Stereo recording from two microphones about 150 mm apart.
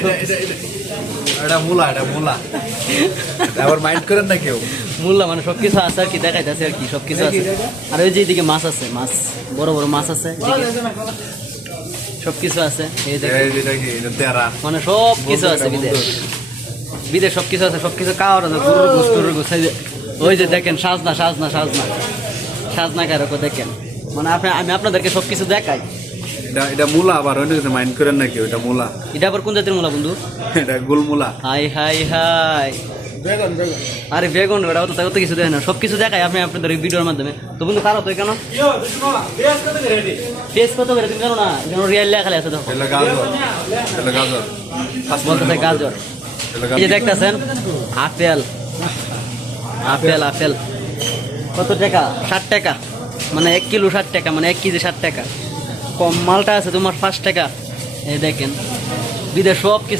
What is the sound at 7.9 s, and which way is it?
Speech, 15° right (ahead or behind).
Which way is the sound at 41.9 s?
5° right (ahead or behind).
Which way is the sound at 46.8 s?
5° right (ahead or behind).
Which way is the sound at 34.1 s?
Centre (ahead or behind).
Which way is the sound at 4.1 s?
30° left (ahead or behind).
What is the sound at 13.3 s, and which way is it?
Speech, 15° left (ahead or behind).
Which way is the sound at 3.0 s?
10° right (ahead or behind).